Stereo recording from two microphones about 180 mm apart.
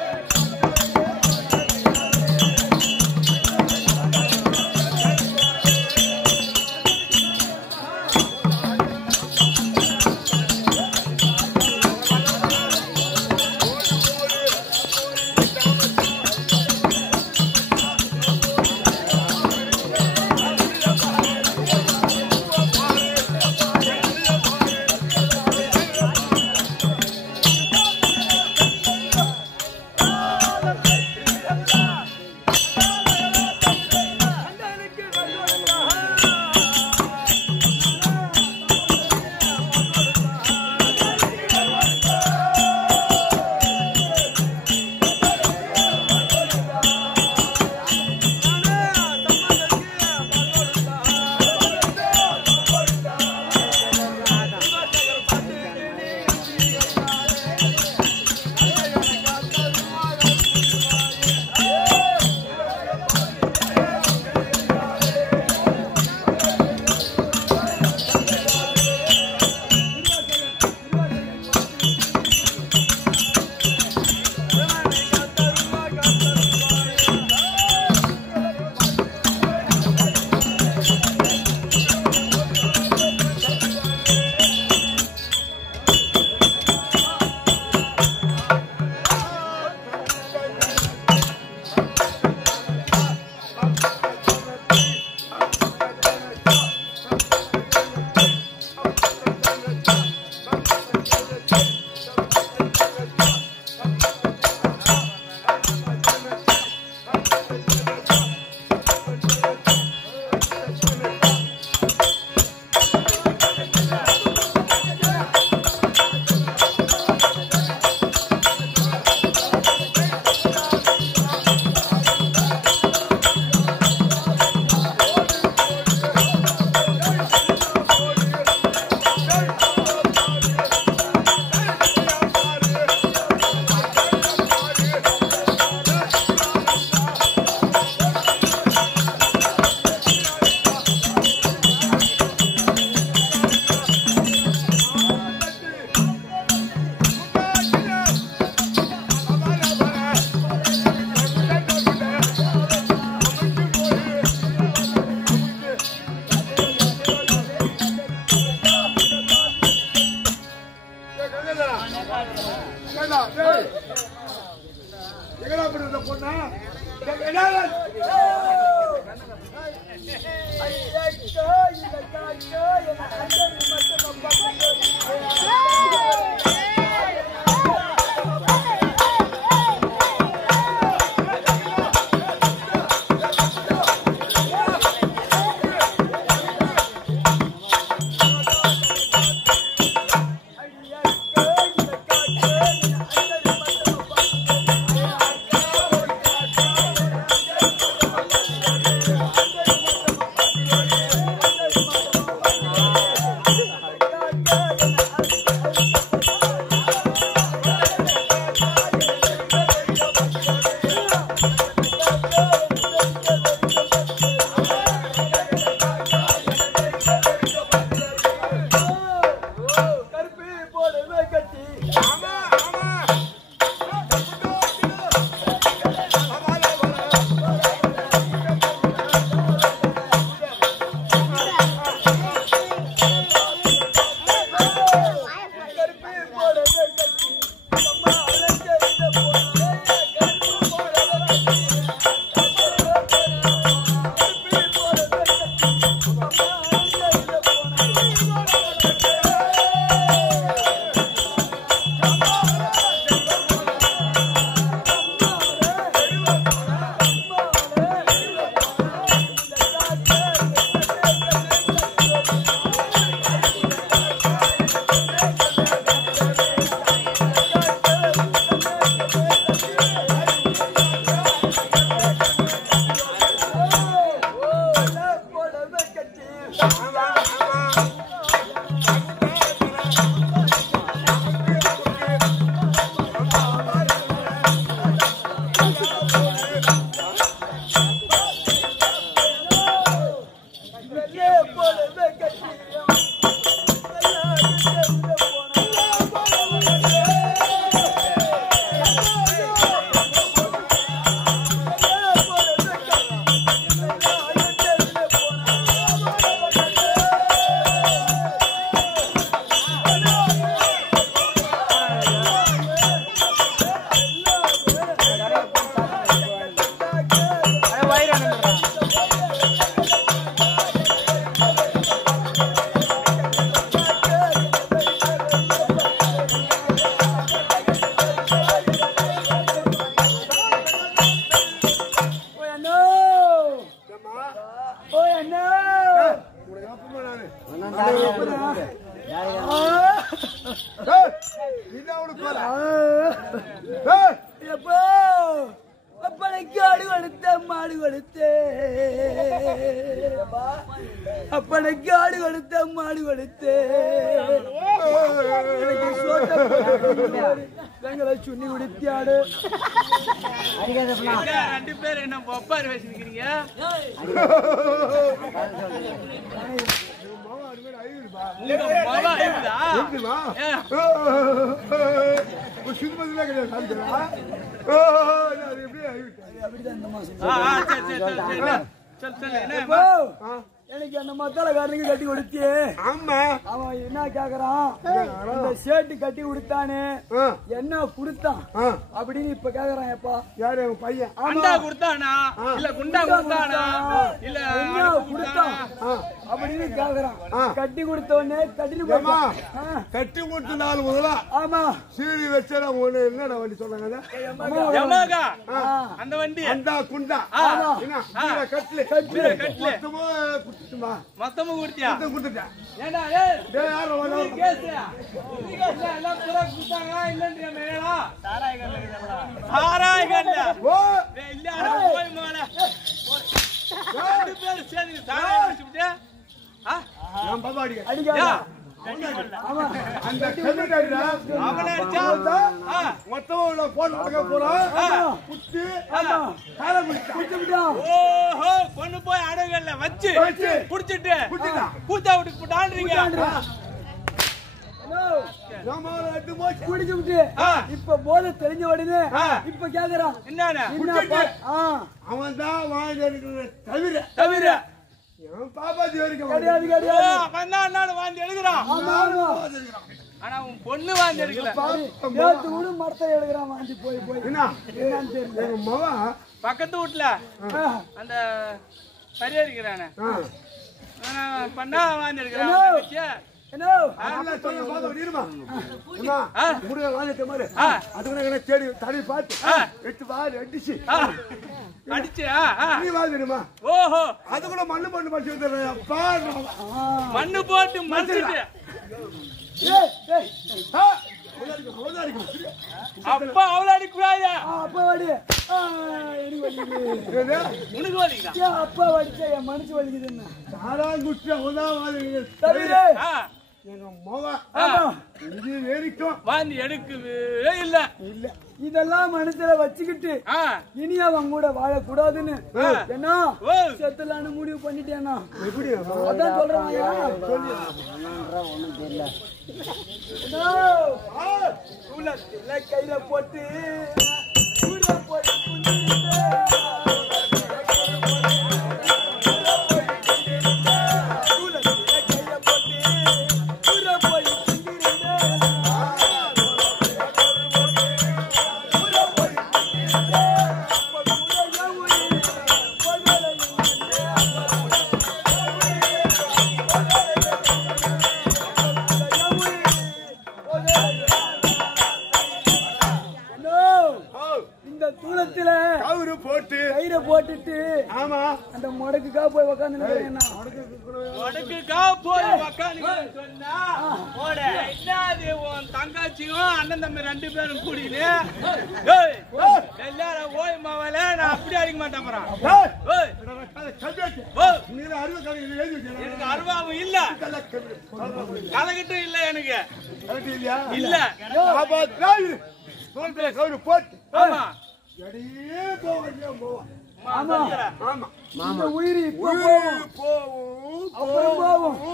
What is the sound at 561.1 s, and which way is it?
A man's voice, 5° left (ahead or behind).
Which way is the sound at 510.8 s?
15° right (ahead or behind).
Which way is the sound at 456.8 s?
Centre (ahead or behind).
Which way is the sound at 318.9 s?
10° left (ahead or behind).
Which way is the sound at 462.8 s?
15° right (ahead or behind).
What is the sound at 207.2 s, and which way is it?
Music, 10° left (ahead or behind).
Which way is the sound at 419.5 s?
Centre (ahead or behind).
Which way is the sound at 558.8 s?
10° right (ahead or behind).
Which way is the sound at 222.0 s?
Centre (ahead or behind).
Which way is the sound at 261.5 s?
5° right (ahead or behind).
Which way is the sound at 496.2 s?
25° right (ahead or behind).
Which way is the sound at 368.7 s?
5° right (ahead or behind).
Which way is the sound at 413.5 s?
15° left (ahead or behind).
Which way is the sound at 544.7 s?
5° left (ahead or behind).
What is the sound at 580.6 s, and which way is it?
A man's voice, centre (ahead or behind).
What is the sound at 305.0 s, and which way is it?
Music, 10° left (ahead or behind).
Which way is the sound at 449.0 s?
5° left (ahead or behind).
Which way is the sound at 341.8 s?
20° left (ahead or behind).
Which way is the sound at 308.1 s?
5° left (ahead or behind).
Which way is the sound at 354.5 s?
10° right (ahead or behind).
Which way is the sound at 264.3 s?
5° right (ahead or behind).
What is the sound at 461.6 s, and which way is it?
Speech, 20° left (ahead or behind).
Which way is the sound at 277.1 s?
Centre (ahead or behind).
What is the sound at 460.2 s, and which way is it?
A man's voice, 5° left (ahead or behind).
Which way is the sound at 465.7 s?
15° left (ahead or behind).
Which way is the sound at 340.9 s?
20° left (ahead or behind).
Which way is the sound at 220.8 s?
5° right (ahead or behind).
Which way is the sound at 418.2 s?
Centre (ahead or behind).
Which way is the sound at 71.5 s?
Centre (ahead or behind).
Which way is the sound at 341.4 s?
Centre (ahead or behind).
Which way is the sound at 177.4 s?
Centre (ahead or behind).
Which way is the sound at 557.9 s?
15° left (ahead or behind).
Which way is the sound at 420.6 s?
15° left (ahead or behind).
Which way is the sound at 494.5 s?
25° right (ahead or behind).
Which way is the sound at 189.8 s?
Centre (ahead or behind).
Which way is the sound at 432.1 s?
15° left (ahead or behind).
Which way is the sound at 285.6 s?
15° left (ahead or behind).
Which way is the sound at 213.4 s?
5° right (ahead or behind).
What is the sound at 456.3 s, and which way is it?
A man's voice, 15° right (ahead or behind).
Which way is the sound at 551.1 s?
Centre (ahead or behind).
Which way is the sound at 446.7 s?
15° right (ahead or behind).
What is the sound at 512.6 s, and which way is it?
A man's voice, centre (ahead or behind).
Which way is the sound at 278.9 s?
10° left (ahead or behind).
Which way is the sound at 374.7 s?
15° left (ahead or behind).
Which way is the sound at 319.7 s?
5° right (ahead or behind).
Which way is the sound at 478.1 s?
15° left (ahead or behind).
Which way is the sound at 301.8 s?
Centre (ahead or behind).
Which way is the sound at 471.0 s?
5° left (ahead or behind).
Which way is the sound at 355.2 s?
20° left (ahead or behind).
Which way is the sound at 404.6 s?
Centre (ahead or behind).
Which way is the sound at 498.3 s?
15° right (ahead or behind).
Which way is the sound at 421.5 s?
5° left (ahead or behind).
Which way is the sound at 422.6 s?
20° right (ahead or behind).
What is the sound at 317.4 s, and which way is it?
Music, 10° left (ahead or behind).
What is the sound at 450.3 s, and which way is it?
A man's voice, centre (ahead or behind).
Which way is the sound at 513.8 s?
10° right (ahead or behind).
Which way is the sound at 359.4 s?
Centre (ahead or behind).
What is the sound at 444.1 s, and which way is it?
Whip, 15° right (ahead or behind).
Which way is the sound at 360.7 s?
20° left (ahead or behind).